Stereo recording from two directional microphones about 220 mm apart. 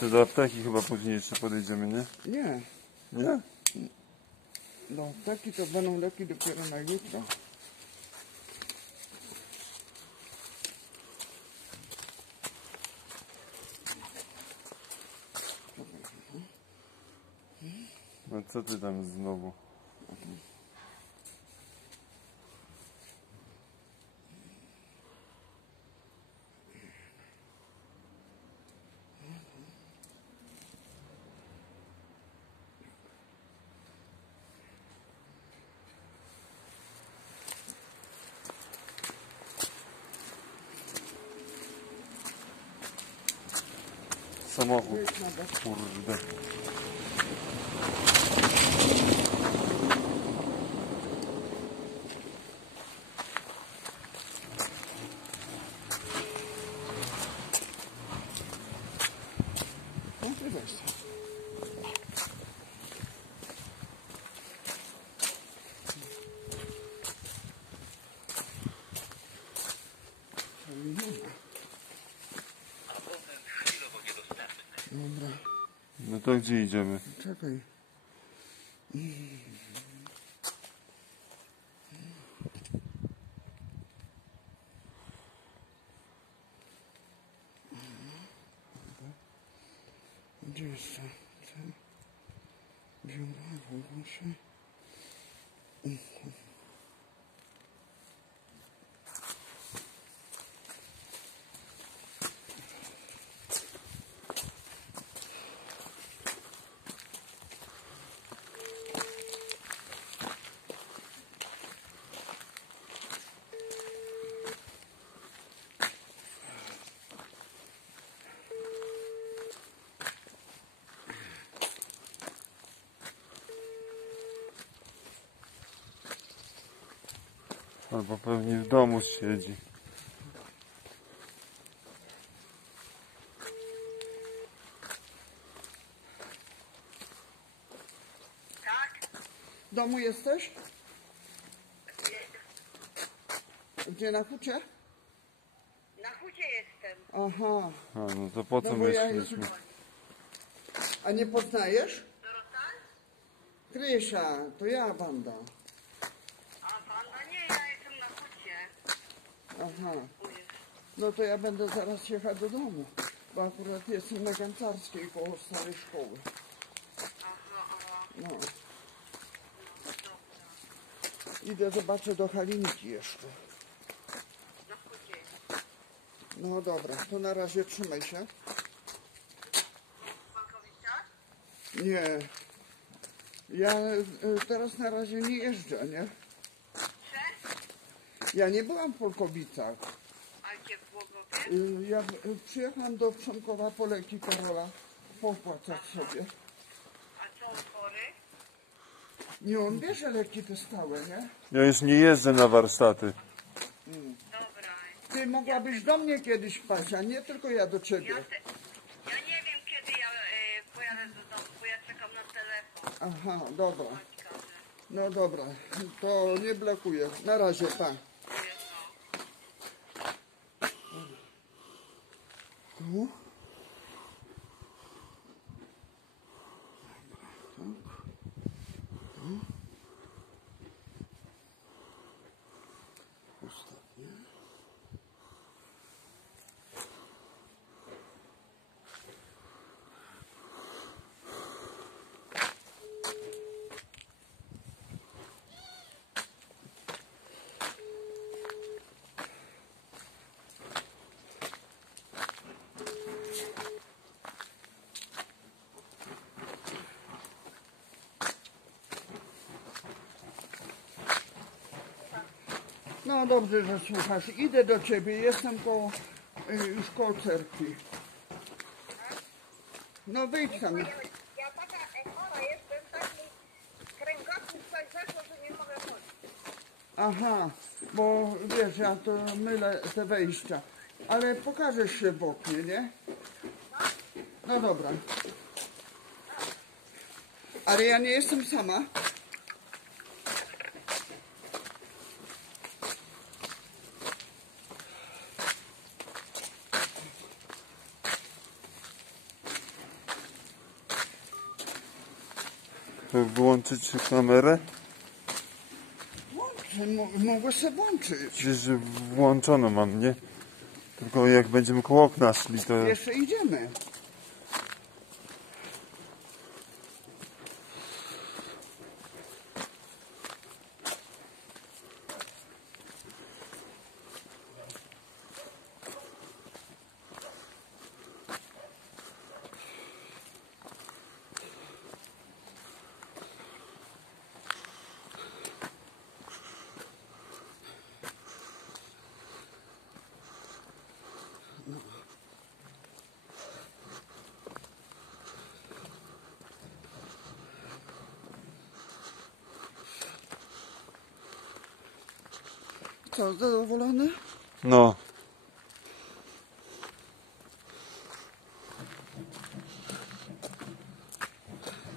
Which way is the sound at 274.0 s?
50° left (ahead or behind).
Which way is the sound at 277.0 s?
45° left (ahead or behind).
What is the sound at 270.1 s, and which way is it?
Speech, 45° left (ahead or behind).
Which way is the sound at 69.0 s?
30° left (ahead or behind).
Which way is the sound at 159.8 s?
45° left (ahead or behind).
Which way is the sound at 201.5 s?
10° left (ahead or behind).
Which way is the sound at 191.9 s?
45° left (ahead or behind).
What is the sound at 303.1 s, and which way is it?
Speech, 10° left (ahead or behind).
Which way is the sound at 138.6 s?
50° left (ahead or behind).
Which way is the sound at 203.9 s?
45° left (ahead or behind).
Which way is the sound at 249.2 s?
5° left (ahead or behind).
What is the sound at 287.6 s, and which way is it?
Speech, 45° left (ahead or behind).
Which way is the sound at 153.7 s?
45° left (ahead or behind).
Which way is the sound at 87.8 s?
45° left (ahead or behind).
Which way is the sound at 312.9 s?
45° left (ahead or behind).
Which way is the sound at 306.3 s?
30° left (ahead or behind).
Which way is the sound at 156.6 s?
45° left (ahead or behind).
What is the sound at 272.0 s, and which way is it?
Horse, 50° left (ahead or behind).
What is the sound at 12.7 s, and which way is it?
Walk, 35° left (ahead or behind).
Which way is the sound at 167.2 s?
45° left (ahead or behind).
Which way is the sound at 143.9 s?
45° left (ahead or behind).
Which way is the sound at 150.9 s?
40° left (ahead or behind).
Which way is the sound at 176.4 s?
40° left (ahead or behind).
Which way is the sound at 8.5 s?
45° left (ahead or behind).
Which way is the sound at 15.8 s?
45° left (ahead or behind).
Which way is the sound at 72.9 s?
45° left (ahead or behind).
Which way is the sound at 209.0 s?
50° left (ahead or behind).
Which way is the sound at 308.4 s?
10° left (ahead or behind).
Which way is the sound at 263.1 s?
40° left (ahead or behind).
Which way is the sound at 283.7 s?
45° left (ahead or behind).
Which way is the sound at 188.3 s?
45° left (ahead or behind).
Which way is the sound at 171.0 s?
40° left (ahead or behind).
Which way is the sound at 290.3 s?
10° left (ahead or behind).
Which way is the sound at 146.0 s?
45° left (ahead or behind).